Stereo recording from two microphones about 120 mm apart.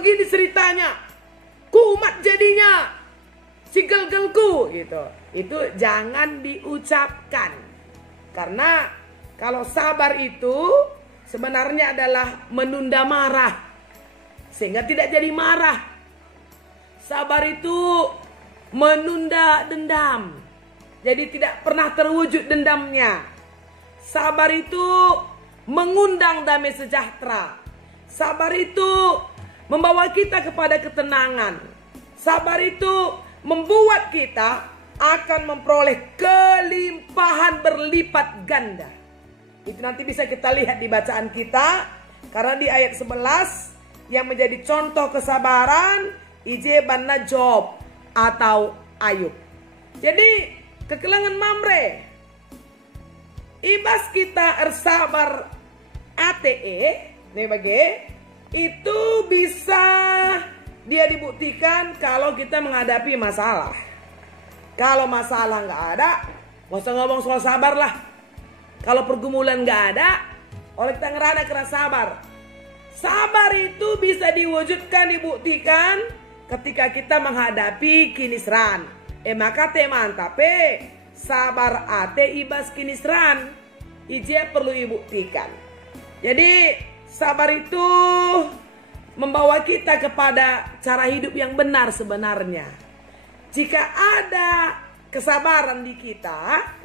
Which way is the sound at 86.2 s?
30° left (ahead or behind).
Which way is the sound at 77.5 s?
35° left (ahead or behind).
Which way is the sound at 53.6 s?
40° left (ahead or behind).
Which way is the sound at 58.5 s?
35° left (ahead or behind).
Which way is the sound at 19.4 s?
40° left (ahead or behind).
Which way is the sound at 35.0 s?
20° left (ahead or behind).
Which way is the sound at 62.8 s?
35° left (ahead or behind).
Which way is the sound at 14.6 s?
35° left (ahead or behind).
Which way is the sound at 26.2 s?
40° left (ahead or behind).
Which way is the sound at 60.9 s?
35° left (ahead or behind).